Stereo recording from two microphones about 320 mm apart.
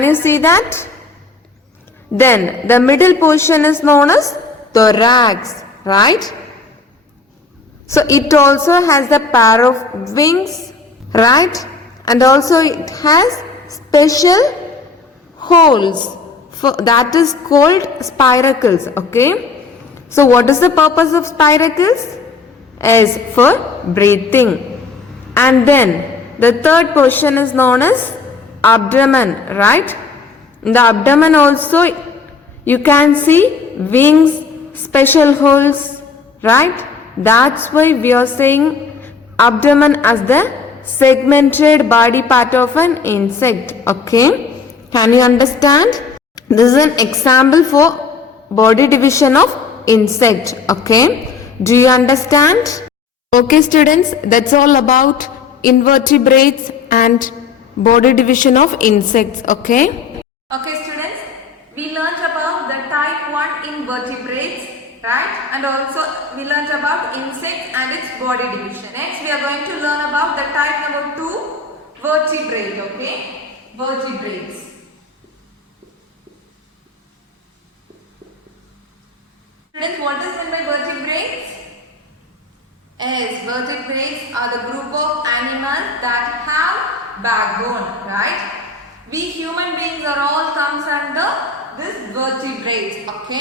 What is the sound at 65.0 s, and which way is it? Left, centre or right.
A woman's voice, centre.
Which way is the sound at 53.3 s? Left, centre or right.
Left.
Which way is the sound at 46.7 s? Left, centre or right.
Centre.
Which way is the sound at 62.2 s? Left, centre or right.
Centre.